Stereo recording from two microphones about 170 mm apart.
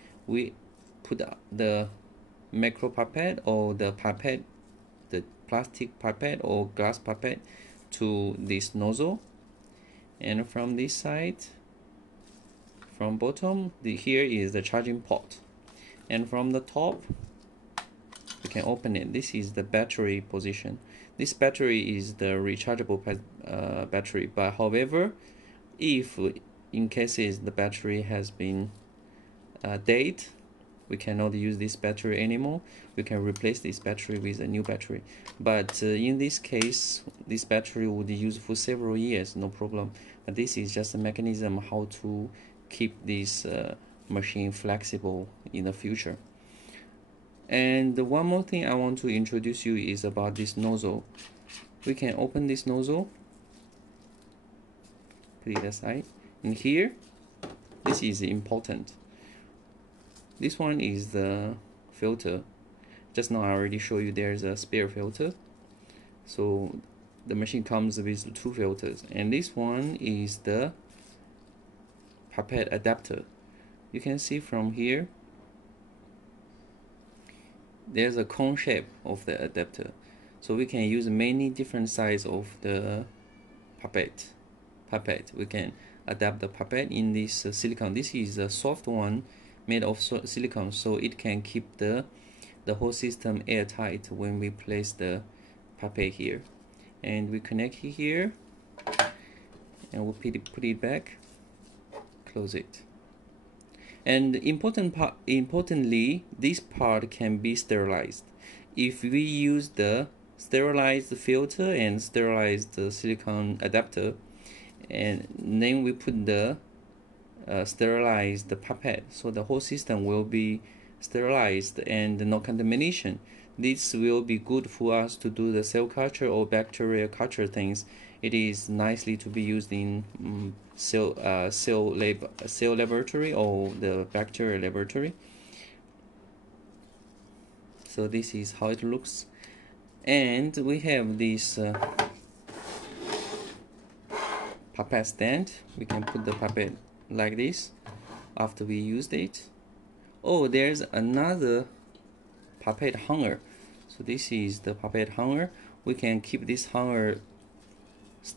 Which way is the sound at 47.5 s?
55° right (ahead or behind).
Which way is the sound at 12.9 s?
50° right (ahead or behind).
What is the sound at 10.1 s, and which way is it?
Speech, 55° right (ahead or behind).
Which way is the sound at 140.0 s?
60° right (ahead or behind).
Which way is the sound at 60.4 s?
50° right (ahead or behind).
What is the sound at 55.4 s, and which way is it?
Speech, 55° right (ahead or behind).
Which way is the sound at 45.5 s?
50° right (ahead or behind).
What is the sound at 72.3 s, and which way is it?
Speech, 55° right (ahead or behind).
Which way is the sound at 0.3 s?
55° right (ahead or behind).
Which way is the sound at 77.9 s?
55° right (ahead or behind).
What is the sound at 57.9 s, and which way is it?
Speech, 45° right (ahead or behind).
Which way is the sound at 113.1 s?
45° right (ahead or behind).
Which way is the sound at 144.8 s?
45° right (ahead or behind).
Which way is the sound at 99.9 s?
55° right (ahead or behind).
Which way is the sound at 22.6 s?
45° right (ahead or behind).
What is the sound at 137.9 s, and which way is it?
Speech, 50° right (ahead or behind).